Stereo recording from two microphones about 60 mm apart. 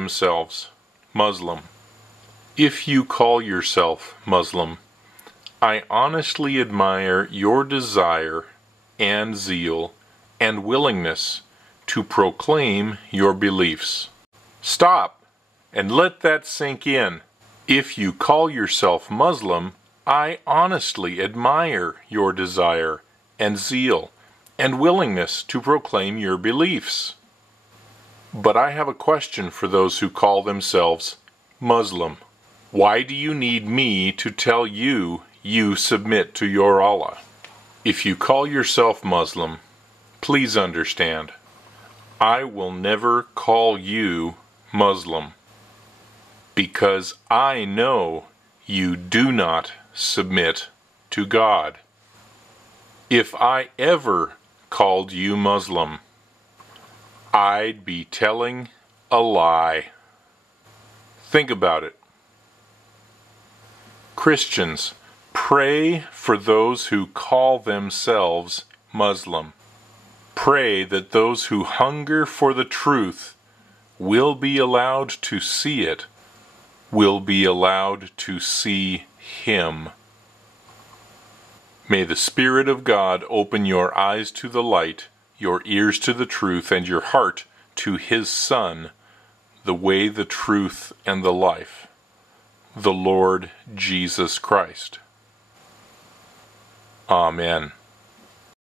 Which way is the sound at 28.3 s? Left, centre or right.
Centre.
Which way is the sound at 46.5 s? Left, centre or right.
Centre.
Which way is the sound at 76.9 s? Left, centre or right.
Right.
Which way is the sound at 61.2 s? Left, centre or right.
Centre.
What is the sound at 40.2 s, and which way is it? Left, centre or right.
Speech, centre.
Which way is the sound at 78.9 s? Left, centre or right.
Right.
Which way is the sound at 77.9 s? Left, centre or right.
Right.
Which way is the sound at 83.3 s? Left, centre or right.
Right.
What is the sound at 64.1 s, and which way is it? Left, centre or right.
Speech, right.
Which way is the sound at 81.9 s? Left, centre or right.
Right.